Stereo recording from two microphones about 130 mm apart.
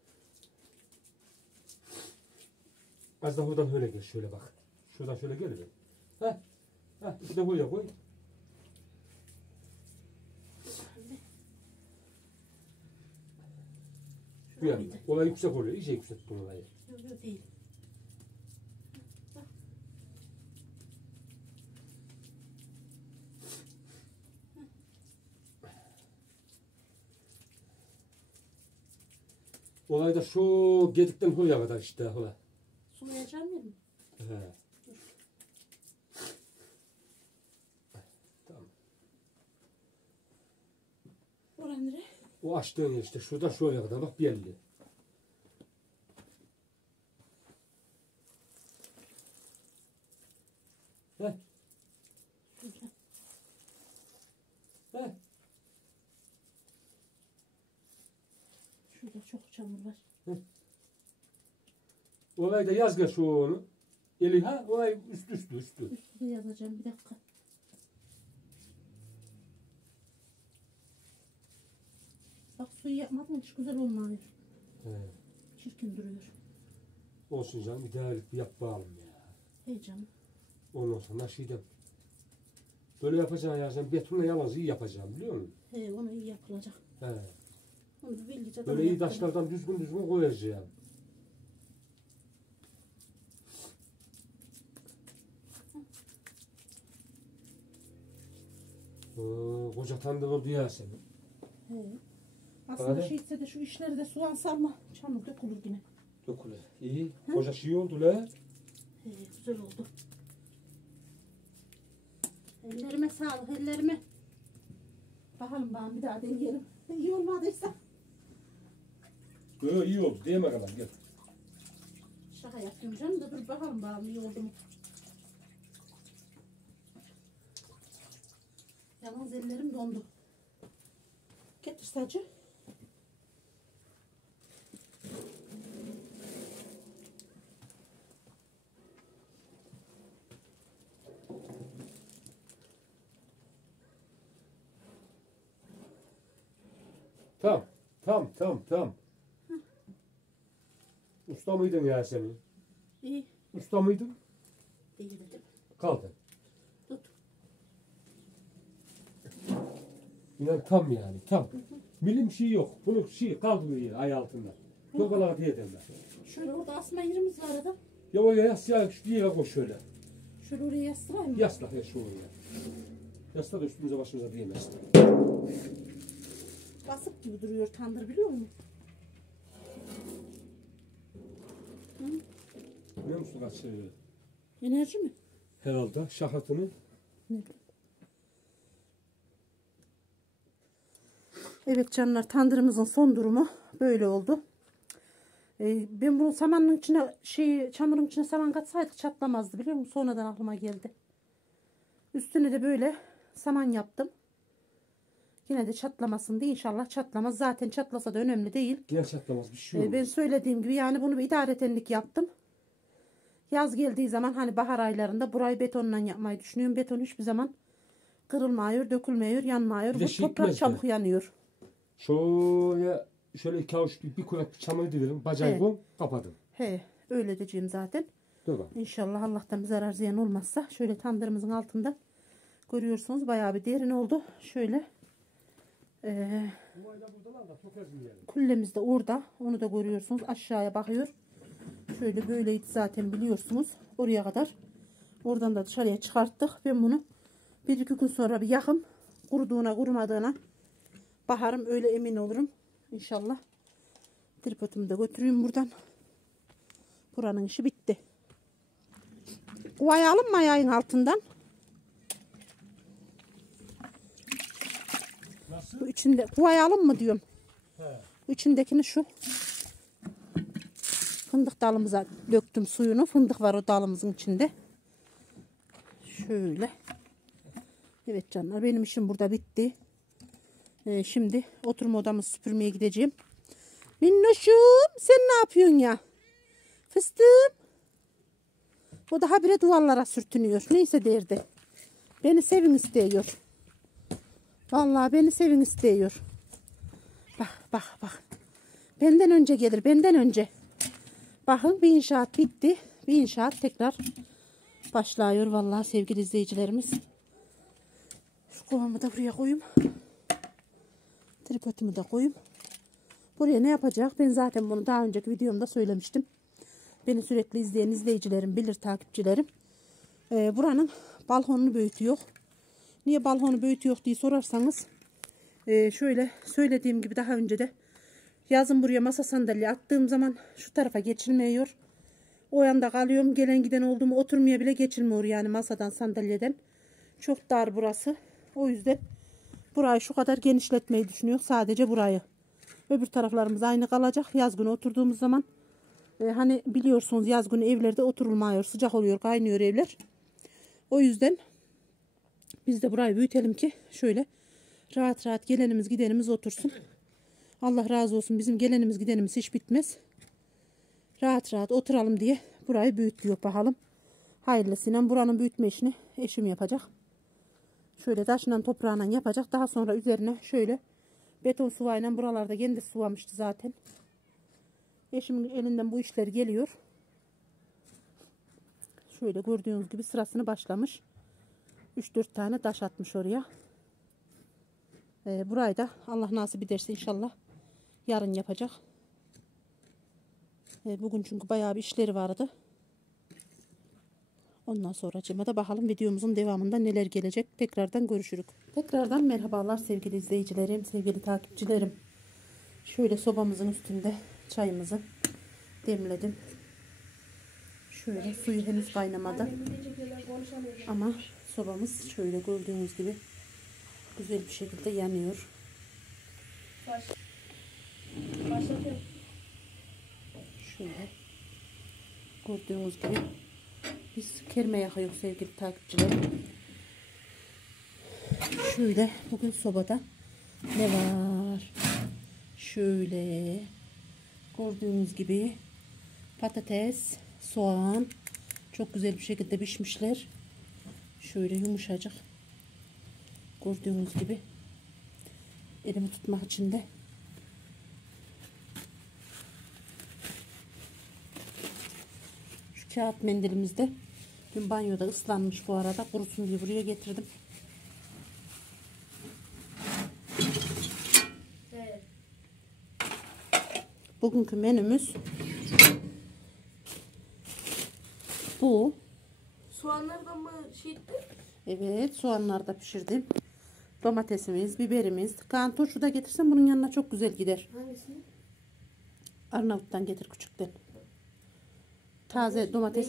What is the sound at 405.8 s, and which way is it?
Speech, centre (ahead or behind).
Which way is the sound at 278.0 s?
20° left (ahead or behind).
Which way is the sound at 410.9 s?
Centre (ahead or behind).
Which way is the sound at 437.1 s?
5° left (ahead or behind).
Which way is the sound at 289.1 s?
Centre (ahead or behind).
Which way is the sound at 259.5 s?
10° left (ahead or behind).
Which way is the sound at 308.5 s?
15° left (ahead or behind).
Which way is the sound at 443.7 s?
Centre (ahead or behind).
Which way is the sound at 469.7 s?
35° left (ahead or behind).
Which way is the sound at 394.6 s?
Centre (ahead or behind).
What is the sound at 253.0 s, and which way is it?
Speech, 25° left (ahead or behind).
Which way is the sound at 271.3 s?
Centre (ahead or behind).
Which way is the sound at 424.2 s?
10° left (ahead or behind).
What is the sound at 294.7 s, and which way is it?
Speech, centre (ahead or behind).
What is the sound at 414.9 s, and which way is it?
Speech, centre (ahead or behind).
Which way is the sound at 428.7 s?
20° left (ahead or behind).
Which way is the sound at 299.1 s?
Centre (ahead or behind).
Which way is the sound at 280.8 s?
15° left (ahead or behind).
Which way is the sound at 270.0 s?
15° right (ahead or behind).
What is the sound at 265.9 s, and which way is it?
Speech, 15° left (ahead or behind).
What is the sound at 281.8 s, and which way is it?
Speech, centre (ahead or behind).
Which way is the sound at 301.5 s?
10° left (ahead or behind).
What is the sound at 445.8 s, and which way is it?
A woman's voice, 25° left (ahead or behind).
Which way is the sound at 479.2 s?
5° right (ahead or behind).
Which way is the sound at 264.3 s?
70° left (ahead or behind).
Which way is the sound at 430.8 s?
15° left (ahead or behind).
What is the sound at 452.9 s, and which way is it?
Speech, 20° left (ahead or behind).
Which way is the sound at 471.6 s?
10° left (ahead or behind).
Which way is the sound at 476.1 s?
25° right (ahead or behind).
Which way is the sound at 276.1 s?
15° left (ahead or behind).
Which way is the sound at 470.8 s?
30° left (ahead or behind).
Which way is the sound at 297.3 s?
10° left (ahead or behind).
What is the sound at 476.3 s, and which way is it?
Speech, 15° right (ahead or behind).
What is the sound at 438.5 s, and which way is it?
Speech, 5° left (ahead or behind).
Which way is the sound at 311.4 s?
25° left (ahead or behind).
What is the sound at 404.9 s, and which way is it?
A woman's voice, 10° right (ahead or behind).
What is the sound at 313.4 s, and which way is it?
A woman's voice, 20° left (ahead or behind).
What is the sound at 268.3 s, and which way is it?
Speech, centre (ahead or behind).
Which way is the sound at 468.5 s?
45° left (ahead or behind).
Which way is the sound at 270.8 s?
10° left (ahead or behind).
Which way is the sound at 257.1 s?
5° right (ahead or behind).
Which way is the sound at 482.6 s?
10° right (ahead or behind).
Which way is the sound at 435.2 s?
10° left (ahead or behind).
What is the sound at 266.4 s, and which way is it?
Speech, centre (ahead or behind).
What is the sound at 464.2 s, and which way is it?
A woman's voice, 5° right (ahead or behind).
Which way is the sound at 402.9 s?
15° right (ahead or behind).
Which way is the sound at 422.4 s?
Centre (ahead or behind).